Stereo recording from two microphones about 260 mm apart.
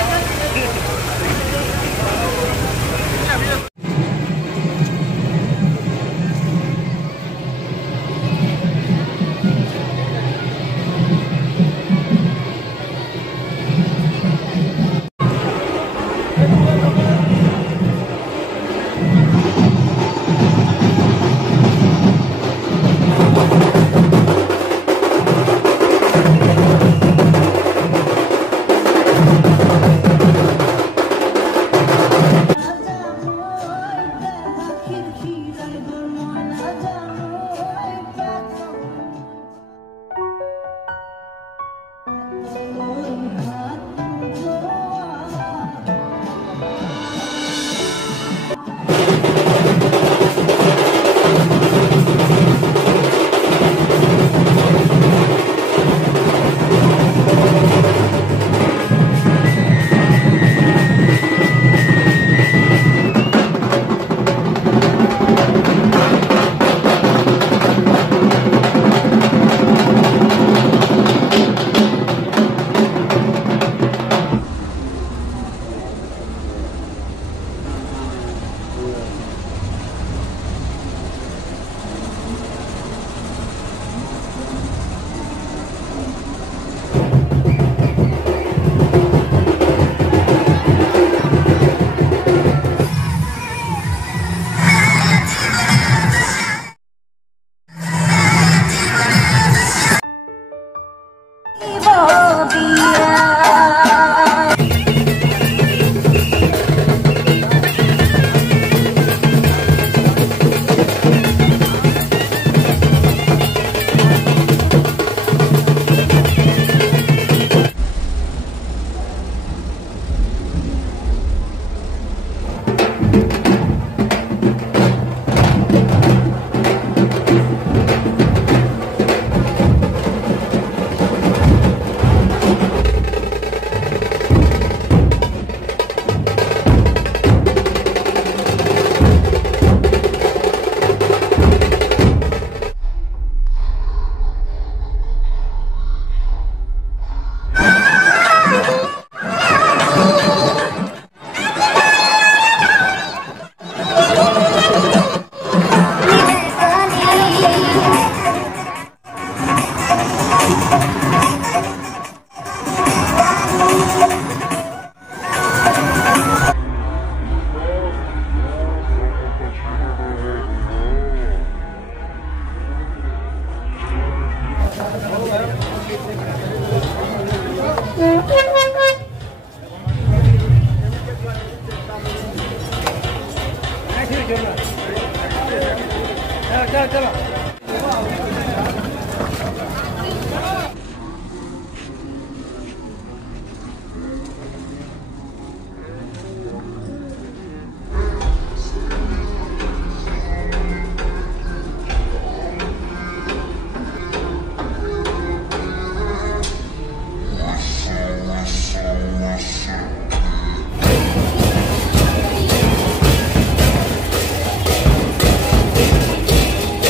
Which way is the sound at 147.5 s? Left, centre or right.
Centre.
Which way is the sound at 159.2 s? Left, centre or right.
Centre.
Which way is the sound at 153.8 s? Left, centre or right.
Centre.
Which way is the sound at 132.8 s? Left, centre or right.
Left.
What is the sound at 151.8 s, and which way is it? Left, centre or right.
Music, centre.